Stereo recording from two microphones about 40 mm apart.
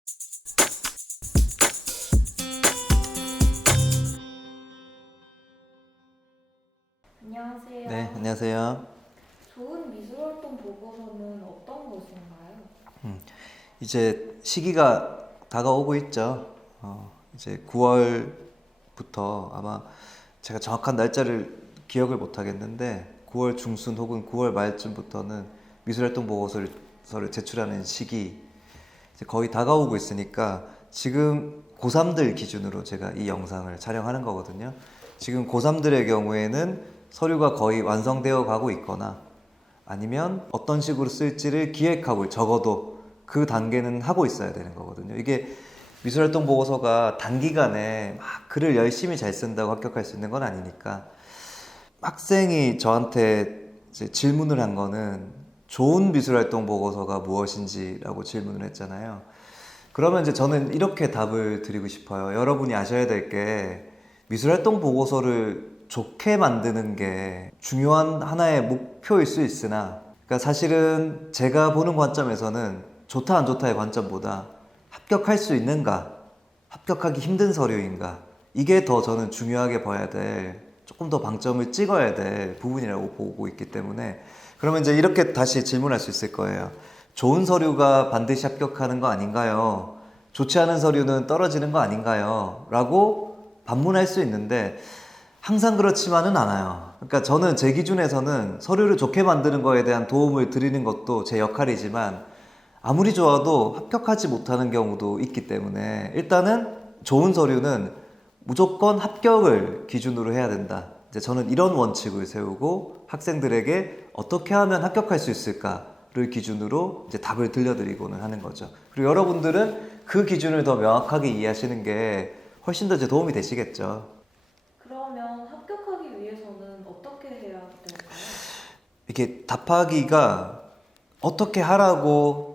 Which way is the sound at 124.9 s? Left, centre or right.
Centre.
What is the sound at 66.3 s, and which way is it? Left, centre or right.
A man's voice, centre.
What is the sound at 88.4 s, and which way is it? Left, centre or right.
A man's voice, centre.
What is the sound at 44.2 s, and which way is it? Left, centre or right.
A man's voice, centre.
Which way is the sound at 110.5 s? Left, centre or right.
Centre.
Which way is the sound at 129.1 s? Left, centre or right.
Centre.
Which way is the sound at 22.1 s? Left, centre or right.
Centre.